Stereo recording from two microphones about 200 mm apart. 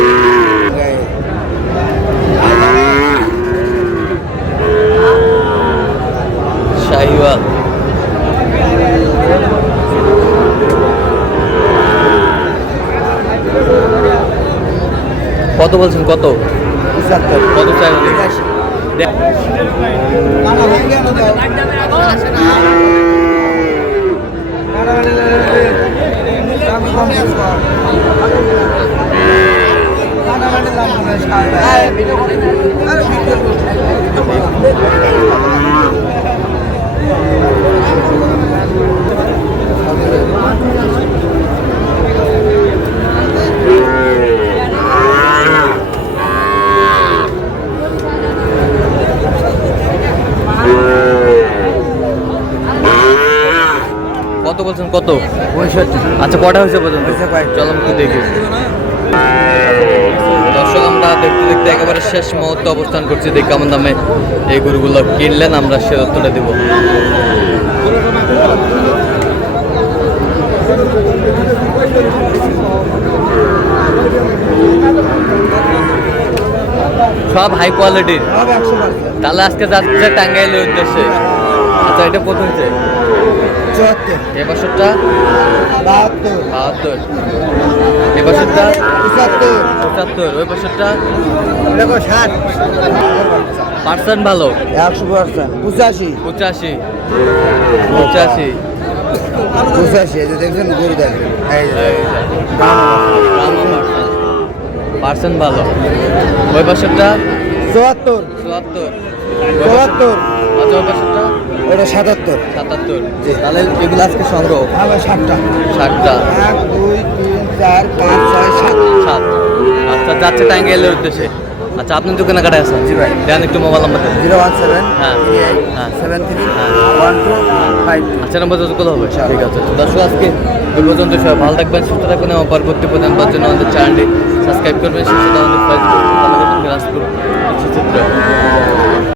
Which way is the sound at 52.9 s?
30° left (ahead or behind).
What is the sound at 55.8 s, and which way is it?
Speech, 5° right (ahead or behind).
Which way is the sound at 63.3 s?
Centre (ahead or behind).